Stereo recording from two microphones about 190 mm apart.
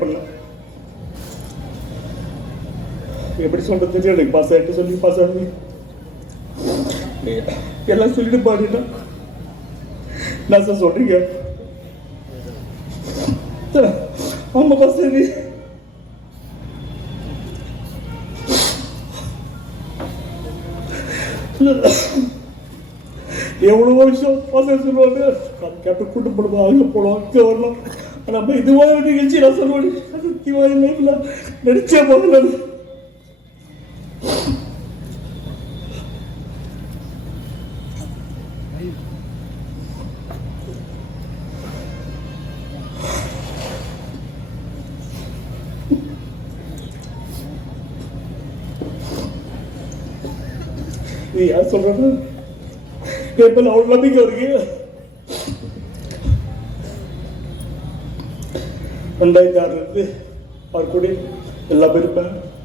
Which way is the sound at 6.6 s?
35° right (ahead or behind).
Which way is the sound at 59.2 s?
35° right (ahead or behind).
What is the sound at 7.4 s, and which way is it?
Speech, 35° right (ahead or behind).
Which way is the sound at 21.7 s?
35° right (ahead or behind).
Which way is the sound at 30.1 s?
40° right (ahead or behind).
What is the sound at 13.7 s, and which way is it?
Speech, 35° right (ahead or behind).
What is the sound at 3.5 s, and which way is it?
Speech, 35° right (ahead or behind).